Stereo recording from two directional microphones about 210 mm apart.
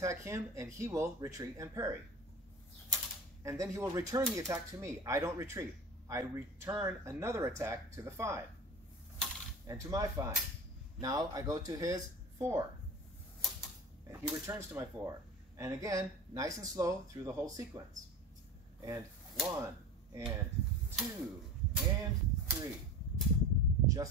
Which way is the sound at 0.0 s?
15° right (ahead or behind).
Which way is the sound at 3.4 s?
15° right (ahead or behind).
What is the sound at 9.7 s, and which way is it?
Speech, 15° right (ahead or behind).